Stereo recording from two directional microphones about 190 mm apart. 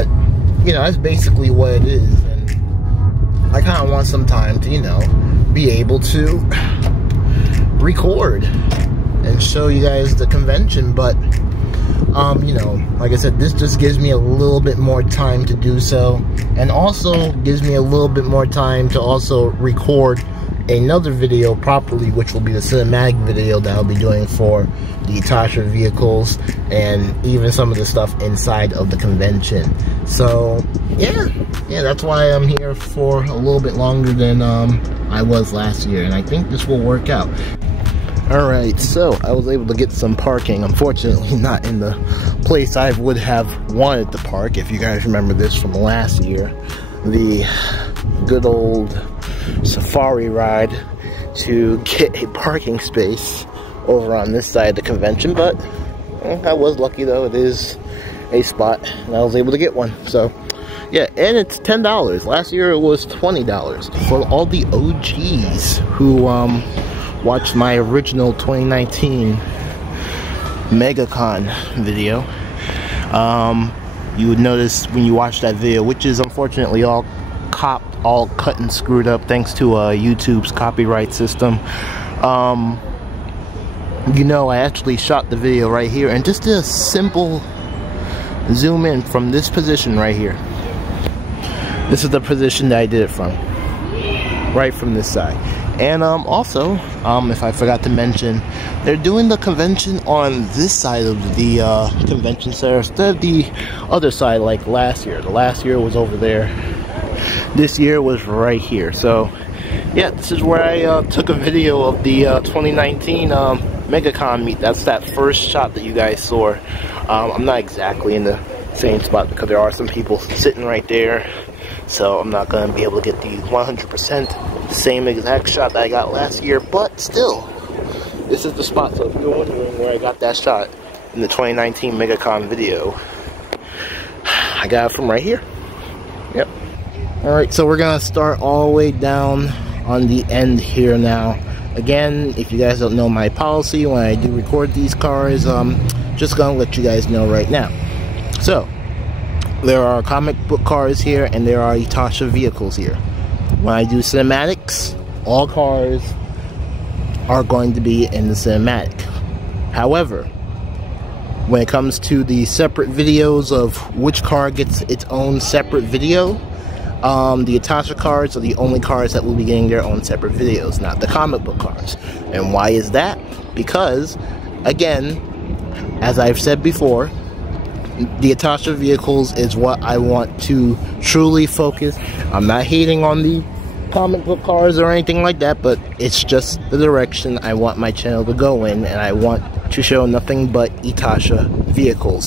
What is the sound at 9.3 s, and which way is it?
Speech, 15° right (ahead or behind).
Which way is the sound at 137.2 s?
15° left (ahead or behind).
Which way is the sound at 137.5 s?
Centre (ahead or behind).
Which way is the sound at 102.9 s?
10° right (ahead or behind).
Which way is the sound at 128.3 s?
30° right (ahead or behind).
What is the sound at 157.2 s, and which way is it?
Speech, 5° left (ahead or behind).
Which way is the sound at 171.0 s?
5° left (ahead or behind).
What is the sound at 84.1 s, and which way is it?
Speech, 10° right (ahead or behind).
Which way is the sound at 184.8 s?
Centre (ahead or behind).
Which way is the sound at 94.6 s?
10° right (ahead or behind).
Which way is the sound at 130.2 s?
20° right (ahead or behind).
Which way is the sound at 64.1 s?
10° right (ahead or behind).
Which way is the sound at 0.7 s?
15° right (ahead or behind).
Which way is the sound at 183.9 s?
20° left (ahead or behind).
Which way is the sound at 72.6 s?
5° right (ahead or behind).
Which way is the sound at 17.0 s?
15° right (ahead or behind).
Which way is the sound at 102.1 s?
25° right (ahead or behind).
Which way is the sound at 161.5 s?
Centre (ahead or behind).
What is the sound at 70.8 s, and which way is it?
Speech, 15° right (ahead or behind).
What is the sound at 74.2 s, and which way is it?
Speech, 5° right (ahead or behind).